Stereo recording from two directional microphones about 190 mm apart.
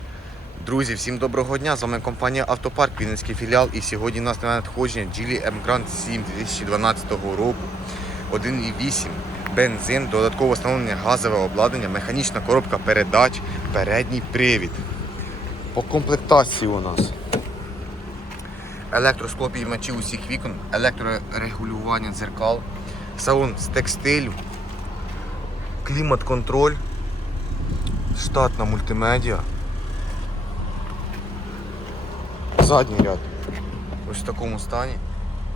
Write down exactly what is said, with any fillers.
Друзі, всім доброго дня, з вами компанія Автопарк, Вінницький філіал, і сьогодні у нас на надходження Geely Emgrand сім дві тисячі дванадцятого року, один і вісім, бензин, додаткове встановлення газового обладнання, механічна коробка передач, передній привід. По комплектації у нас електросклопідіймачі усіх вікон, електрорегулювання дзеркал, салон з текстилю, клімат-контроль, штатна мультимедіа. Задній ряд ось в такому стані.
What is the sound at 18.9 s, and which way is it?
Speech, 5° left (ahead or behind).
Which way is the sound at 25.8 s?
15° left (ahead or behind).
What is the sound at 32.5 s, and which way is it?
Speech, 30° left (ahead or behind).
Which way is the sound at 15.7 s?
25° left (ahead or behind).